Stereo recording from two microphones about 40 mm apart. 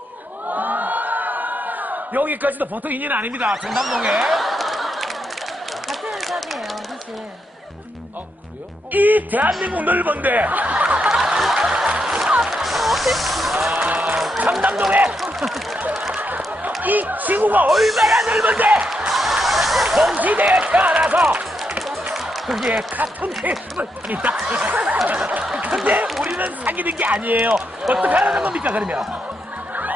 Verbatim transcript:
여기까지도 보통 인연이 아닙니다. 전남동에. 같은 사람이에요, 사실. 아, 그래요? 이 대한민국 넓은데. 전남동에 이 지구가 얼마나 넓은데 동시대에 태어나서 그게 같은 페이스를 있다. 근데 우리는 사귀는 게 아니에요. 어떻게 하라는 겁니까, 그러면?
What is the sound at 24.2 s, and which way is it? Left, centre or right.
Speech, right.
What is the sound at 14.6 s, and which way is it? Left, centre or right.
Speech, right.